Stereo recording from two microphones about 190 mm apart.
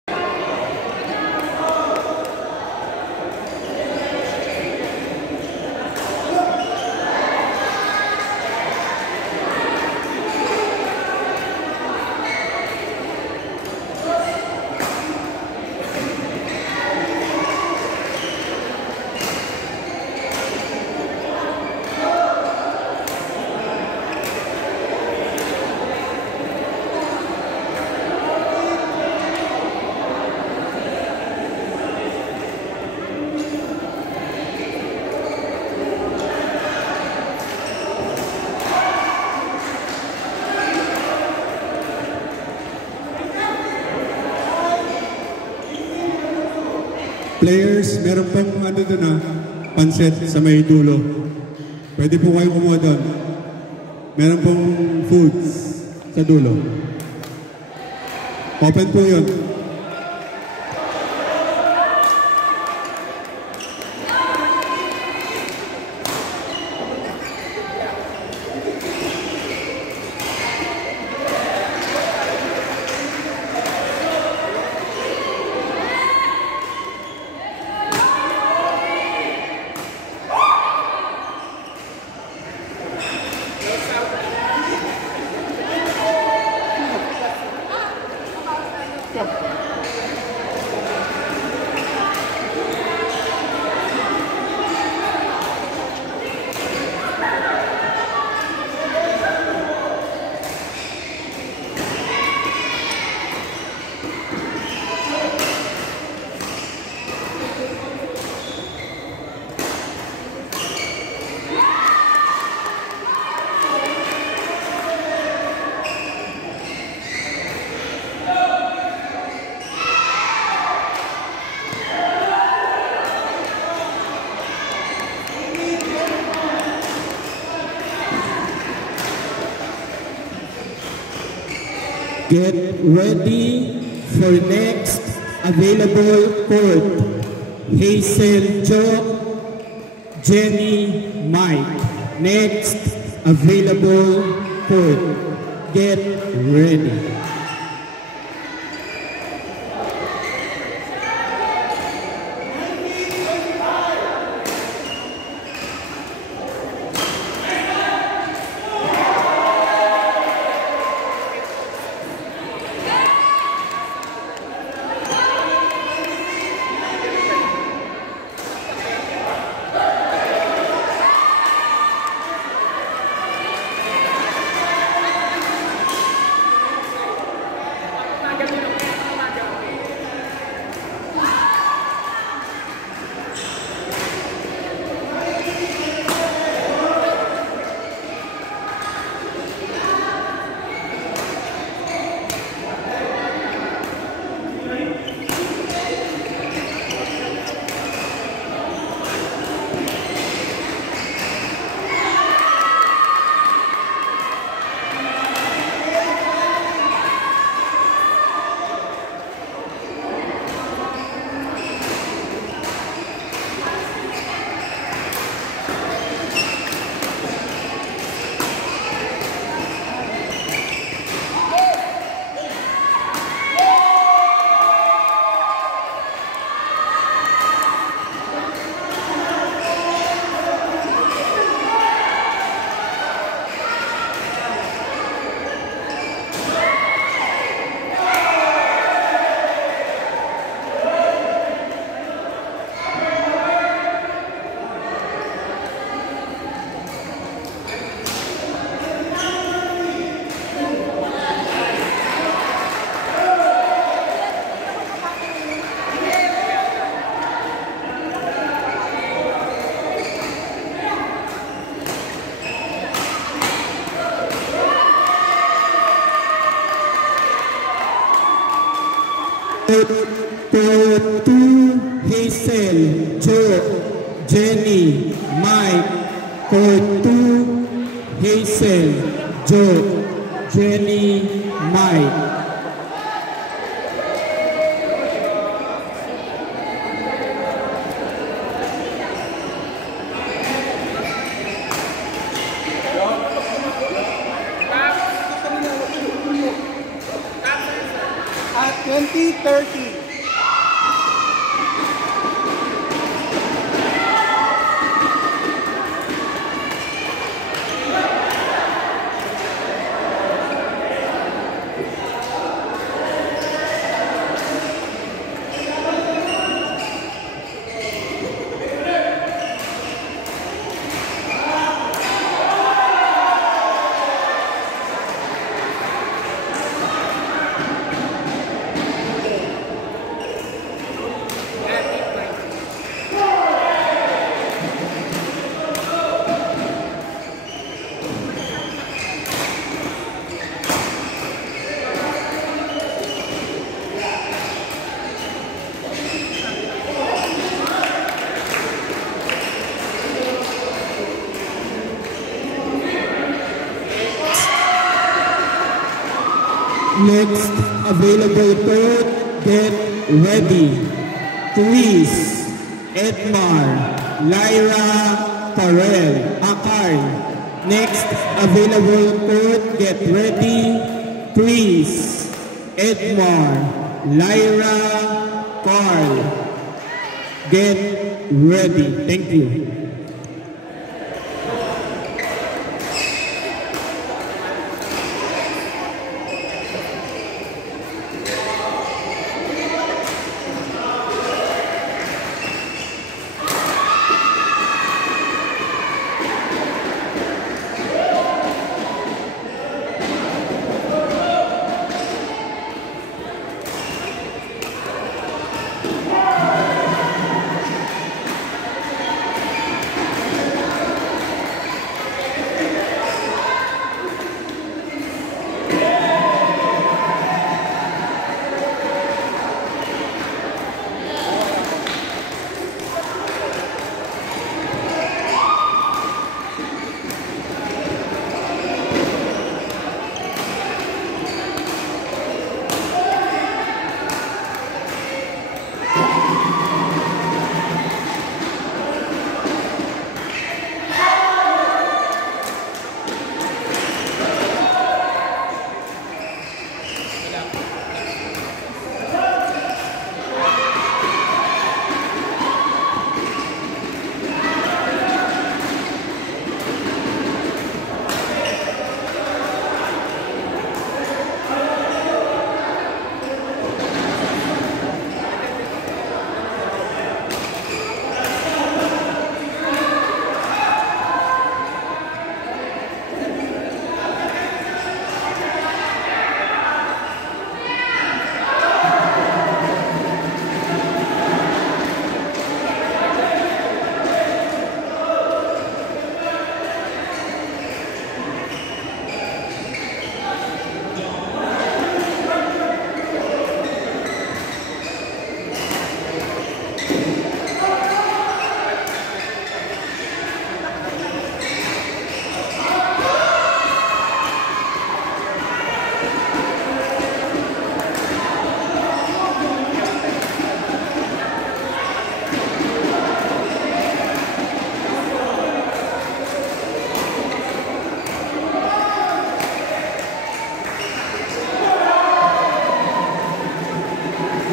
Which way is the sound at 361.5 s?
55° right (ahead or behind).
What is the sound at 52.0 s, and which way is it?
A man's voice, 60° right (ahead or behind).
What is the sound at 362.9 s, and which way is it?
A man's voice, 55° right (ahead or behind).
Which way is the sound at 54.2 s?
60° right (ahead or behind).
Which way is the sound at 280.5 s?
60° right (ahead or behind).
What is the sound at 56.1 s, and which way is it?
A man's voice, 60° right (ahead or behind).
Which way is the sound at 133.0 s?
55° right (ahead or behind).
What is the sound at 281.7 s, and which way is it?
Speech, 60° right (ahead or behind).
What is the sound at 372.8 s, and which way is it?
A man's voice, 60° right (ahead or behind).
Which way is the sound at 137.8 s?
55° right (ahead or behind).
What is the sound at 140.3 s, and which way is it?
A man's voice, 55° right (ahead or behind).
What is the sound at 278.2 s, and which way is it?
A man's voice, 60° right (ahead or behind).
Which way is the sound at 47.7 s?
60° right (ahead or behind).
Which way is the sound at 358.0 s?
55° right (ahead or behind).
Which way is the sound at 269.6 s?
60° right (ahead or behind).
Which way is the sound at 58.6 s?
60° right (ahead or behind).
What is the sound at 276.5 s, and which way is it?
Music, 60° right (ahead or behind).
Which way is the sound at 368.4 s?
60° right (ahead or behind).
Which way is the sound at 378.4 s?
60° right (ahead or behind).